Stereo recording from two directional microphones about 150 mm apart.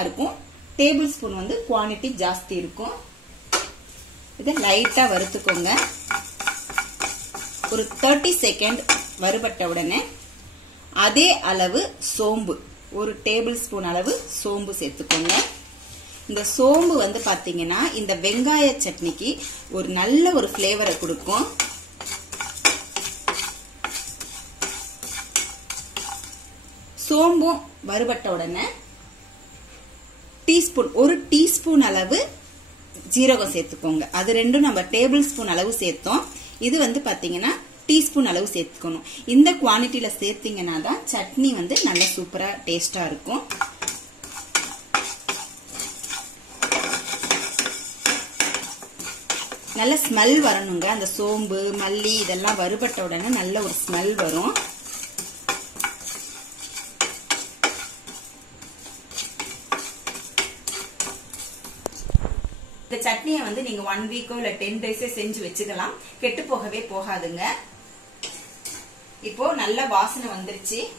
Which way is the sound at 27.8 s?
55° right (ahead or behind).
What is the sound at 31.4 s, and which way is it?
A woman's voice, 55° right (ahead or behind).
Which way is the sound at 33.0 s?
55° right (ahead or behind).